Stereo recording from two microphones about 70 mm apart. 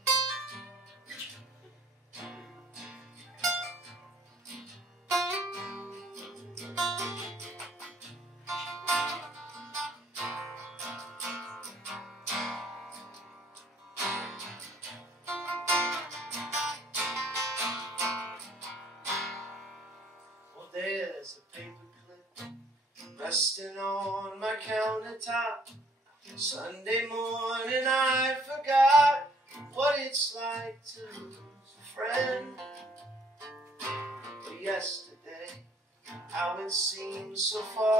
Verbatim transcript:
There's a paperclip resting on my countertop. Sunday morning I forgot what it's like to lose a friend. But yesterday, how it seemed so far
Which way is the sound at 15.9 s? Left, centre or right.
Centre.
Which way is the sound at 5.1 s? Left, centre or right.
Centre.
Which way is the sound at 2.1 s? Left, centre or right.
Centre.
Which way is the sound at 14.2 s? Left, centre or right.
Centre.